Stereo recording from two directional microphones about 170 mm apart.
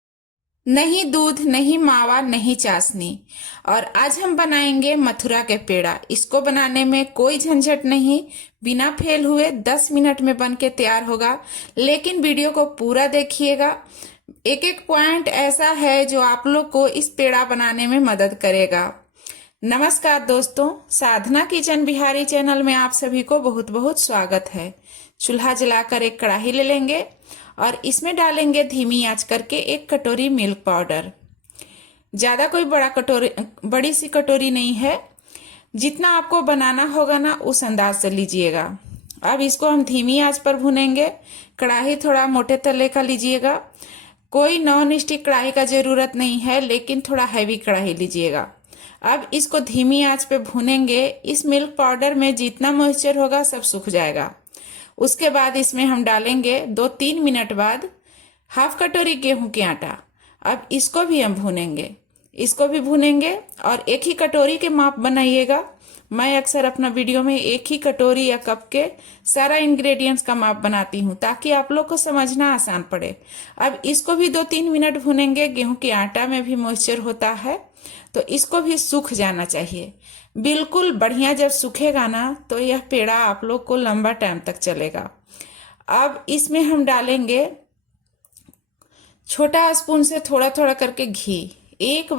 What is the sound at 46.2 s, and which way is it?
A woman's voice, 45° left (ahead or behind).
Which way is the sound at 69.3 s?
45° left (ahead or behind).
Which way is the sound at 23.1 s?
50° left (ahead or behind).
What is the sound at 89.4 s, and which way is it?
A woman's voice, 45° left (ahead or behind).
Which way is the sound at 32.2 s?
45° left (ahead or behind).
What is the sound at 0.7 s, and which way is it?
A woman's voice, 55° left (ahead or behind).